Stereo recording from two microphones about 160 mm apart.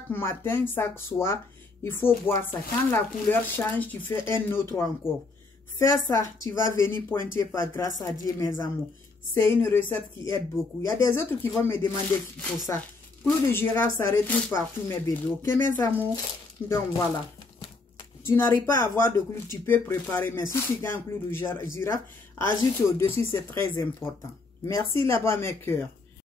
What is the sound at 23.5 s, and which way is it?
Speech, 15° left (ahead or behind).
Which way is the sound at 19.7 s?
15° left (ahead or behind).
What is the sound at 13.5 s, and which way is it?
Speech, 15° left (ahead or behind).